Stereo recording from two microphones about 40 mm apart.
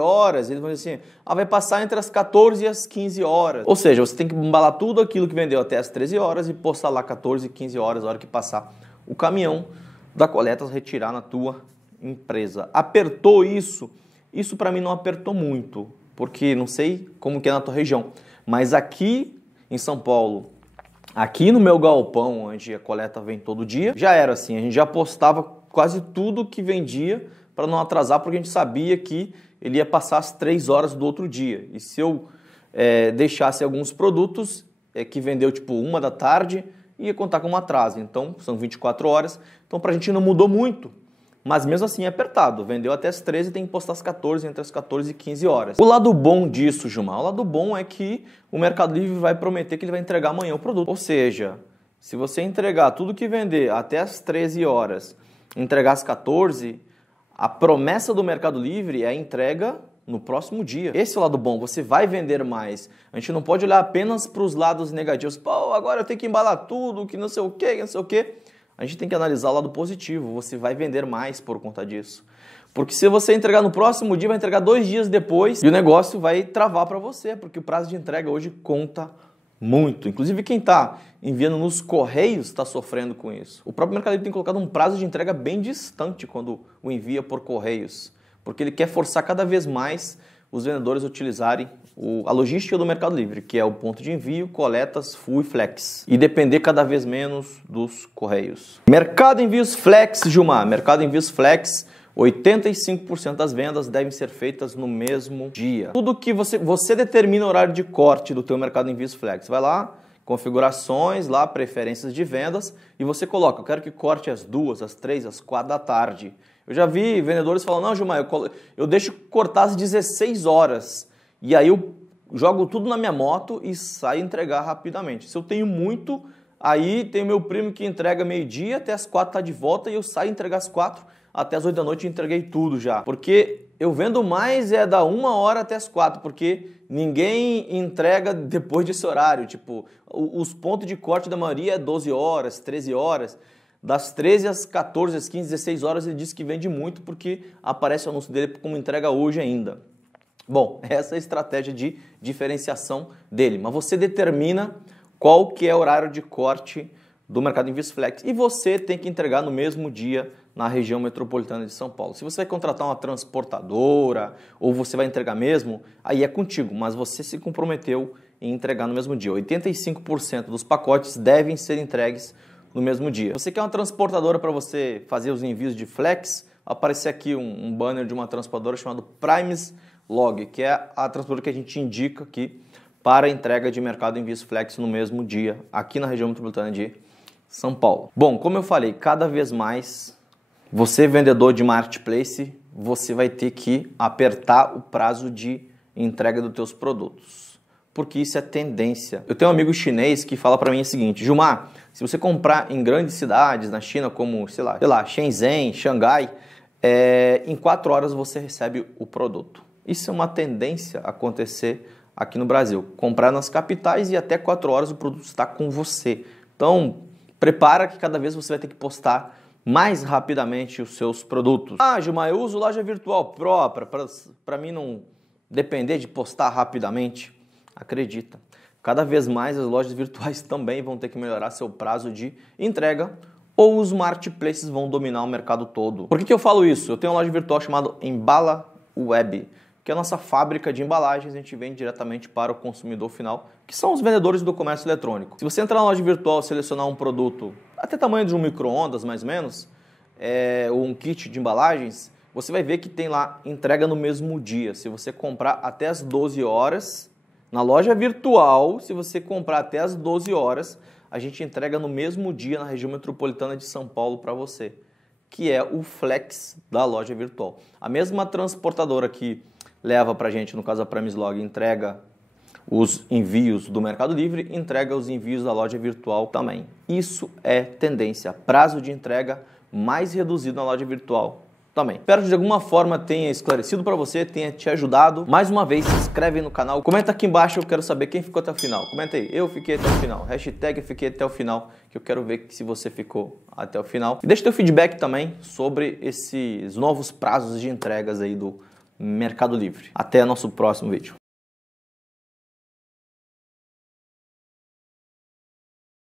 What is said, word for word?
horas, ele vai dizer assim, ah, vai passar entre as quatorze e as quinze horas. Ou seja, você tem que embalar tudo aquilo que vendeu até as treze horas e postar lá quatorze, quinze horas, a hora que passar o caminhão da coleta, retirar na tua empresa. Apertou isso? Isso para mim não apertou muito, porque não sei como que é na tua região, mas aqui em São Paulo, aqui no meu galpão, onde a coleta vem todo dia, já era assim, a gente já postava quase tudo que vendia para não atrasar, porque a gente sabia que ele ia passar as três horas do outro dia. E se eu é, deixasse alguns produtos é, que vendeu tipo uma da tarde, ia contar com um atraso. Então, são vinte e quatro horas. Então, para a gente não mudou muito. Mas mesmo assim é apertado. Vendeu até as treze, tem que postar as quatorze, entre as quatorze e quinze horas. O lado bom disso, Gilmar, o lado bom é que o Mercado Livre vai prometer que ele vai entregar amanhã o produto. Ou seja, se você entregar tudo que vender até as treze horas, entregar às quatorze, a promessa do Mercado Livre é a entrega no próximo dia. Esse é o lado bom, você vai vender mais. A gente não pode olhar apenas para os lados negativos. Pô, agora eu tenho que embalar tudo, que não sei o que, que não sei o que. A gente tem que analisar o lado positivo, você vai vender mais por conta disso. Porque se você entregar no próximo dia, vai entregar dois dias depois e o negócio vai travar para você, porque o prazo de entrega hoje conta muito. Inclusive quem está enviando nos correios está sofrendo com isso. O próprio Mercado Livre tem colocado um prazo de entrega bem distante quando o envia por correios, porque ele quer forçar cada vez mais os vendedores a utilizarem o, a logística do Mercado Livre, que é o ponto de envio, coletas, full e flex, e depender cada vez menos dos correios. Mercado Envios Flex, Gilmar, Mercado Envios Flex, oitenta e cinco por cento das vendas devem ser feitas no mesmo dia. Tudo que você, você determina o horário de corte do teu Mercado Envios Flex. Vai lá, configurações, lá, preferências de vendas, e você coloca, eu quero que corte às duas, às três, às quatro da tarde. Eu já vi vendedores falando, não, Gilmar, eu, eu deixo cortar às dezesseis horas, e aí eu jogo tudo na minha moto e saio entregar rapidamente. Se eu tenho muito, aí tem o meu primo que entrega meio-dia, até as quatro tá de volta, e eu saio entregar às quatro, até as oito da noite eu entreguei tudo já. Porque eu vendo mais é da uma hora até as quatro, porque ninguém entrega depois desse horário. Tipo, os pontos de corte da maioria é doze horas, treze horas. Das treze às quatorze, às quinze, dezesseis horas ele diz que vende muito porque aparece o anúncio dele como entrega hoje ainda. Bom, essa é a estratégia de diferenciação dele. Mas você determina qual que é o horário de corte do Mercado Invisflex e você tem que entregar no mesmo dia na região metropolitana de São Paulo. Se você vai contratar uma transportadora ou você vai entregar mesmo, aí é contigo, mas você se comprometeu em entregar no mesmo dia. oitenta e cinco por cento dos pacotes devem ser entregues no mesmo dia. Você quer uma transportadora para você fazer os envios de flex? Vai aparecer aqui um, um banner de uma transportadora chamada Primes Log, que é a transportadora que a gente indica aqui para a entrega de Mercado Envios Flex no mesmo dia, aqui na região metropolitana de São Paulo. Bom, como eu falei, cada vez mais você, vendedor de marketplace, você vai ter que apertar o prazo de entrega dos teus produtos, porque isso é tendência. Eu tenho um amigo chinês que fala para mim o seguinte: Gilmar, se você comprar em grandes cidades na China, como, sei lá, sei lá Shenzhen, Xangai, é, em quatro horas você recebe o produto. Isso é uma tendência a acontecer aqui no Brasil. Comprar nas capitais e até quatro horas o produto está com você. Então, prepara que cada vez você vai ter que postar mais rapidamente os seus produtos. Ah, Gilmar, eu uso loja virtual própria para mim não depender de postar rapidamente. Acredita, cada vez mais as lojas virtuais também vão ter que melhorar seu prazo de entrega ou os marketplaces vão dominar o mercado todo. Por que que eu falo isso? Eu tenho uma loja virtual chamada Embala Web, que é a nossa fábrica de embalagens, a gente vende diretamente para o consumidor final, que são os vendedores do comércio eletrônico. Se você entrar na loja virtual e selecionar um produto até tamanho de um micro-ondas, mais ou menos, é, ou um kit de embalagens, você vai ver que tem lá entrega no mesmo dia. Se você comprar até as doze horas, na loja virtual, se você comprar até as doze horas, a gente entrega no mesmo dia na região metropolitana de São Paulo para você, que é o Flex da loja virtual. A mesma transportadora que leva para a gente, no caso a Primes Log, entrega os envios do Mercado Livre, entrega os envios da loja virtual também. Isso é tendência, prazo de entrega mais reduzido na loja virtual também. Espero que de alguma forma tenha esclarecido para você, tenha te ajudado. Mais uma vez, se inscreve no canal, comenta aqui embaixo, eu quero saber quem ficou até o final. Comenta aí, eu fiquei até o final, hashtag eu fiquei até o final, que eu quero ver se você ficou até o final. E deixa teu feedback também sobre esses novos prazos de entregas aí do Mercado Livre. Até nosso próximo vídeo.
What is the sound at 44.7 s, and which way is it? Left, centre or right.
A man's voice, centre.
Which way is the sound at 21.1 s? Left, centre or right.
Centre.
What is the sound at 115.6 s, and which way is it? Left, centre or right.
Speech, centre.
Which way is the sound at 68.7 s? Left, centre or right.
Centre.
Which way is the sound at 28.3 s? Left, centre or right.
Centre.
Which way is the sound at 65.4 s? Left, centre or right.
Centre.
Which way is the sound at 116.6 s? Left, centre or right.
Centre.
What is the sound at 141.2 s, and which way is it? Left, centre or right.
Speech, centre.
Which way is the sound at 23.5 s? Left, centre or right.
Centre.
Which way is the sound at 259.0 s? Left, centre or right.
Centre.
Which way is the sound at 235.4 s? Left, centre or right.
Centre.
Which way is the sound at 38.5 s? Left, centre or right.
Centre.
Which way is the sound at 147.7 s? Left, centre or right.
Centre.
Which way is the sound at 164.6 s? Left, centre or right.
Centre.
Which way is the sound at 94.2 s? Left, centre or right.
Centre.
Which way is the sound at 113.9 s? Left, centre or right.
Centre.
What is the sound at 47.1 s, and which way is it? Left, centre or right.
Speech, centre.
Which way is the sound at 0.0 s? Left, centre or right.
Centre.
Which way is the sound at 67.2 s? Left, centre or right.
Centre.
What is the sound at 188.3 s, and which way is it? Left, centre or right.
Speech, centre.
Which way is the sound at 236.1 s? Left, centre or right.
Centre.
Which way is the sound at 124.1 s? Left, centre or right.
Centre.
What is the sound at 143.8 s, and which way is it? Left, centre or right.
Speech, centre.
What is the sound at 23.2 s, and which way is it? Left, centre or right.
Speech, centre.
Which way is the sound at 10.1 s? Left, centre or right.
Centre.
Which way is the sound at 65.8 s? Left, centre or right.
Centre.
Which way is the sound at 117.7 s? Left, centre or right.
Centre.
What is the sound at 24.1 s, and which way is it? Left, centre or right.
A man's voice, centre.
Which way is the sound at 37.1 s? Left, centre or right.
Centre.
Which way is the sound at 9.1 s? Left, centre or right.
Centre.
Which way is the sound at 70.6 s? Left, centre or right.
Centre.